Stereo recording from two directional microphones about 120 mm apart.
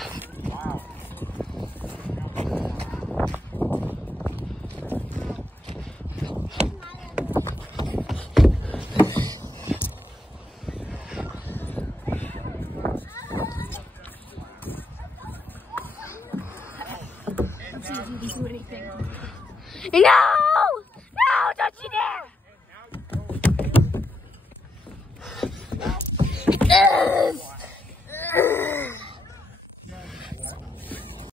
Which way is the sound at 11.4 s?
15° left (ahead or behind).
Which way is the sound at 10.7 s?
10° right (ahead or behind).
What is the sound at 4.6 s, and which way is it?
Boat, 15° left (ahead or behind).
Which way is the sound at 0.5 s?
15° left (ahead or behind).